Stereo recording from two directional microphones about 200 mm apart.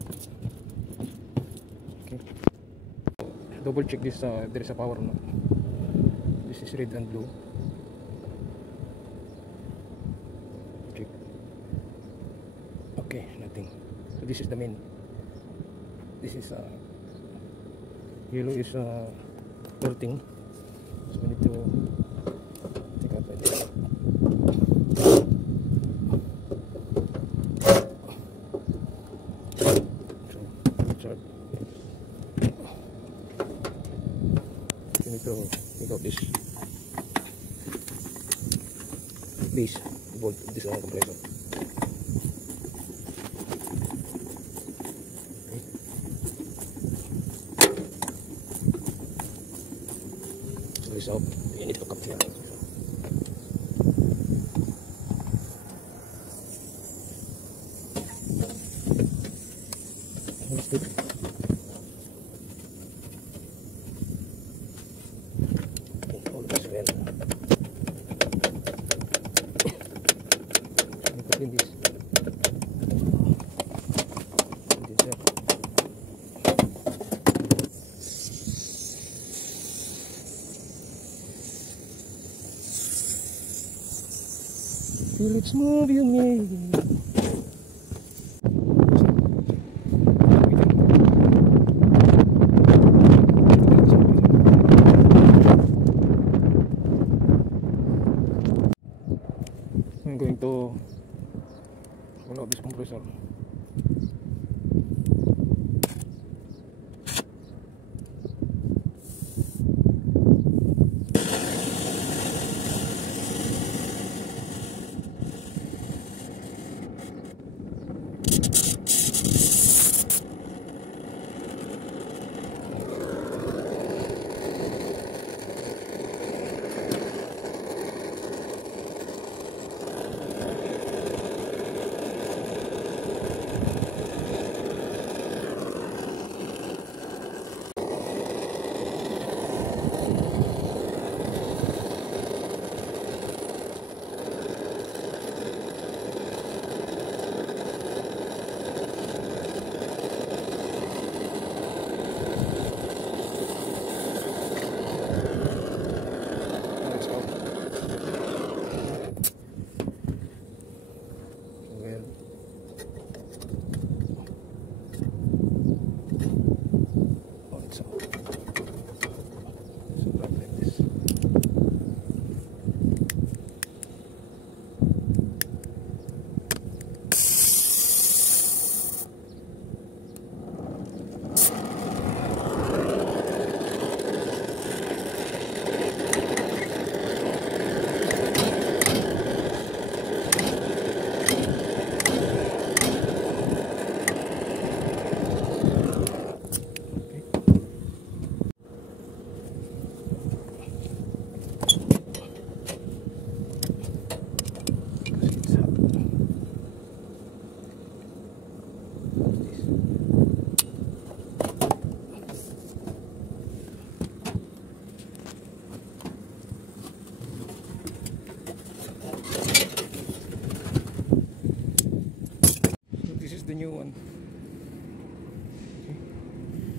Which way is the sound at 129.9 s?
10° left (ahead or behind).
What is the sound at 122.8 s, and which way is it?
Vehicle, 30° left (ahead or behind).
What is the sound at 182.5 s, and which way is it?
Vehicle, 10° left (ahead or behind).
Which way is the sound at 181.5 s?
35° left (ahead or behind).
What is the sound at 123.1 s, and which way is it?
Vehicle, 15° left (ahead or behind).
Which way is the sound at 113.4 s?
35° left (ahead or behind).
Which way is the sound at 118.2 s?
35° left (ahead or behind).